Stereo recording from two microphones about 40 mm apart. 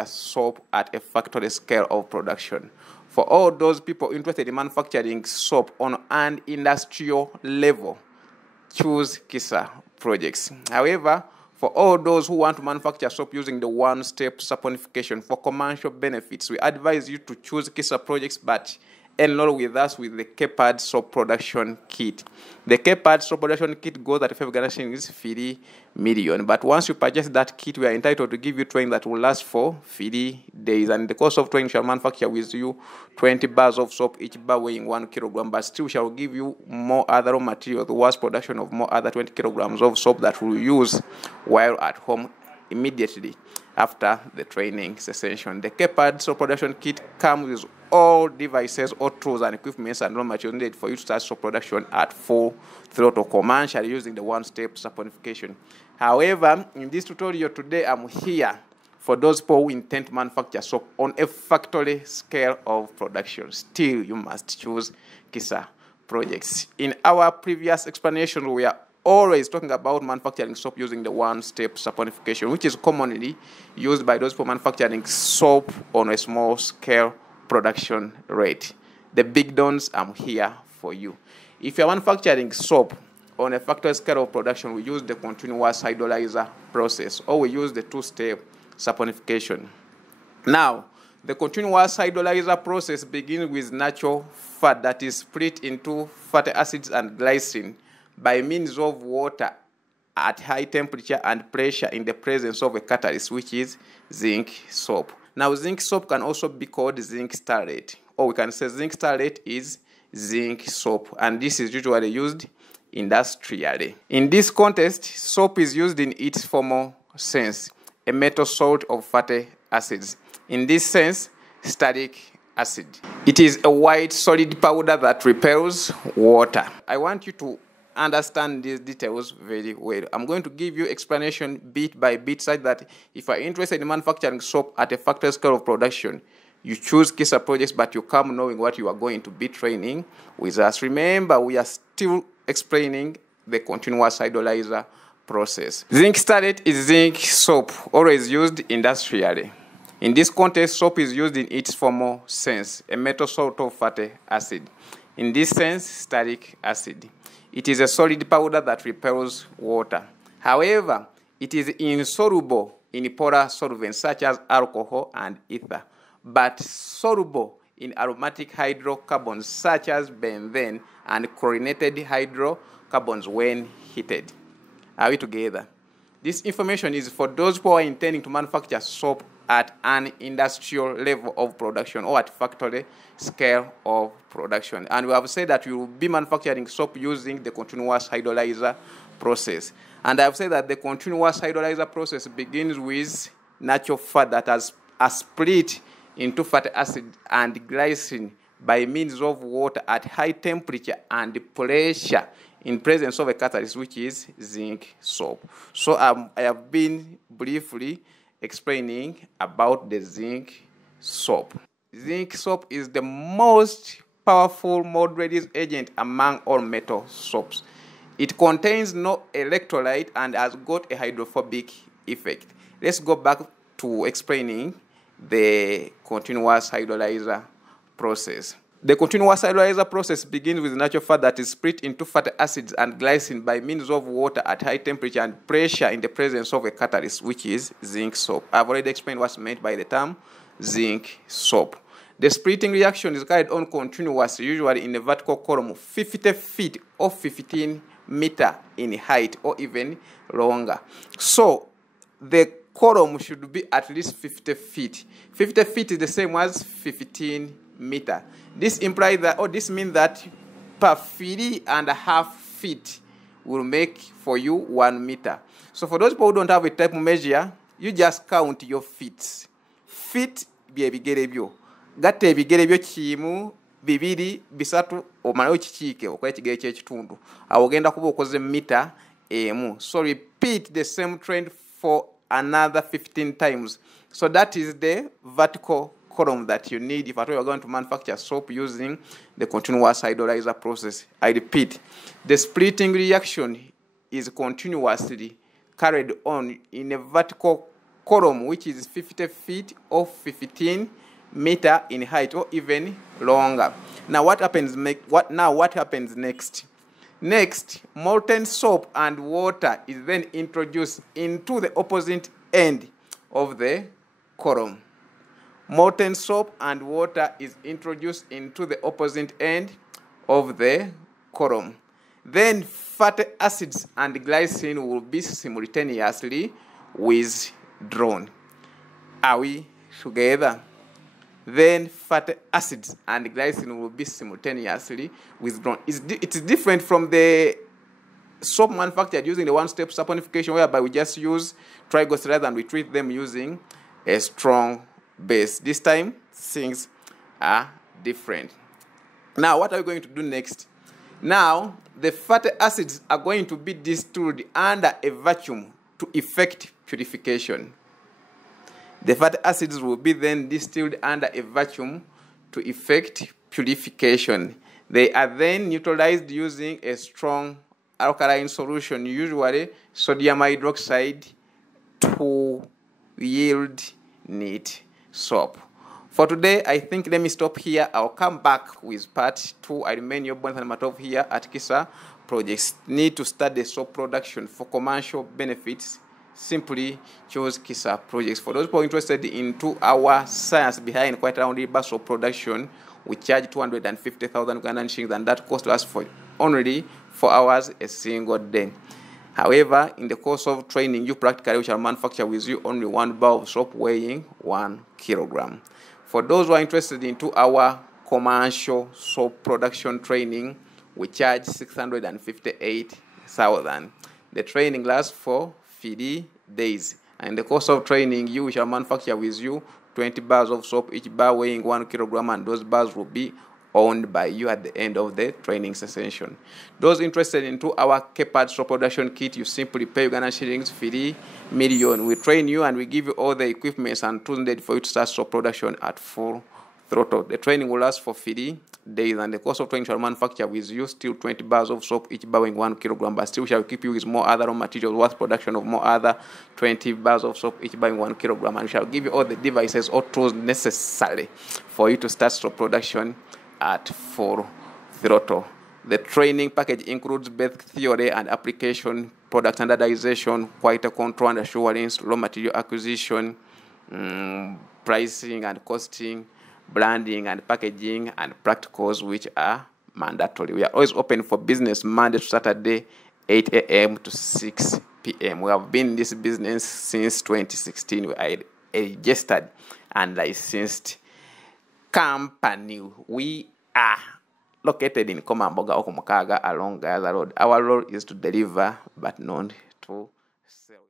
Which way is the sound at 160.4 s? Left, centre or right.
Centre.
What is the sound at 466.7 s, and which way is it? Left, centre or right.
Speech, left.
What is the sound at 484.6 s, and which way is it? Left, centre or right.
A man's voice, left.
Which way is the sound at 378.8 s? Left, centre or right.
Right.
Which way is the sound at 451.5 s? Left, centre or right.
Left.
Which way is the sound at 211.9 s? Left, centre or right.
Centre.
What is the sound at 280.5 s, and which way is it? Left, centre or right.
Speech, centre.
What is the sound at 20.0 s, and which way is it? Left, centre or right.
A man's voice, right.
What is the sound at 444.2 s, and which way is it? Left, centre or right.
Speech, centre.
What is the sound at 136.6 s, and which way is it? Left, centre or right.
Speech, centre.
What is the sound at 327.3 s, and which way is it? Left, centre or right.
Speech, centre.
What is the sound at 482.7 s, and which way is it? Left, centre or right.
Speech, left.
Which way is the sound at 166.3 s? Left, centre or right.
Centre.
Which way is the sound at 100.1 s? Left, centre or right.
Centre.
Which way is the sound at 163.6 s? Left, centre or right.
Centre.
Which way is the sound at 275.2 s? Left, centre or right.
Centre.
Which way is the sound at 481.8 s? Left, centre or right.
Centre.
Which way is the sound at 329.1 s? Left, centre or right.
Centre.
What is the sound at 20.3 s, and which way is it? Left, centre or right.
Speech, centre.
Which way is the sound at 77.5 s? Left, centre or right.
Centre.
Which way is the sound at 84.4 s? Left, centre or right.
Centre.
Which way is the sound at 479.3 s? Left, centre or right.
Left.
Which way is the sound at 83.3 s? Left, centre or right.
Right.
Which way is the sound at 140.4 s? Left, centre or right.
Centre.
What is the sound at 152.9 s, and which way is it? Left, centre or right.
Speech, centre.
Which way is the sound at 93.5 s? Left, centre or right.
Centre.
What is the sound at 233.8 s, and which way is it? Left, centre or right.
Speech, centre.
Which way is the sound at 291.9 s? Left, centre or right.
Centre.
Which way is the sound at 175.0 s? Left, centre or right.
Centre.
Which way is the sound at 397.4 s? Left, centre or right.
Centre.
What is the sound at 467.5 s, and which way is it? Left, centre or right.
Speech, left.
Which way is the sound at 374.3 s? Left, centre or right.
Centre.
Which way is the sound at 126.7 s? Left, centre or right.
Centre.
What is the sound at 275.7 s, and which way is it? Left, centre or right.
Speech, centre.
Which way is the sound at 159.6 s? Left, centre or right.
Centre.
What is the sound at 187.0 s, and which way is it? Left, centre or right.
Speech, centre.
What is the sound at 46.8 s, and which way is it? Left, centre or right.
Speech, centre.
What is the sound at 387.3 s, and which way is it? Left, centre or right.
Speech, centre.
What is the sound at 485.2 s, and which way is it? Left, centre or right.
Speech, centre.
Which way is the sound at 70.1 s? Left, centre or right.
Centre.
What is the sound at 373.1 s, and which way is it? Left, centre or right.
Speech, centre.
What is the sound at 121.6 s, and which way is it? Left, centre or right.
Speech, centre.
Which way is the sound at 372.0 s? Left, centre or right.
Centre.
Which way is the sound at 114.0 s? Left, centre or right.
Left.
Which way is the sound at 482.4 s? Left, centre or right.
Centre.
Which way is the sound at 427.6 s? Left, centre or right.
Centre.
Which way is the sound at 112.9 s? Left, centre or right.
Centre.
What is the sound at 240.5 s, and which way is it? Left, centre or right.
Speech, centre.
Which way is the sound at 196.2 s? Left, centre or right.
Centre.